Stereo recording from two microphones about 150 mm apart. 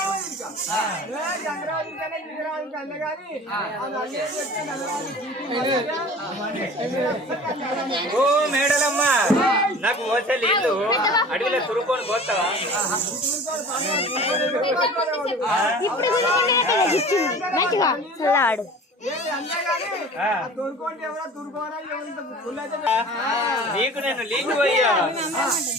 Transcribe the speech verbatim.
ఓ మేడలమ్మ నాకు మోసే లేదు అడవిలో తురుకొని పోతావా నీకు నేను లీక్ పోయా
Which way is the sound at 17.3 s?
20° left (ahead or behind).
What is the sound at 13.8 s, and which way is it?
Speech, 40° left (ahead or behind).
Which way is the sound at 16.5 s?
20° left (ahead or behind).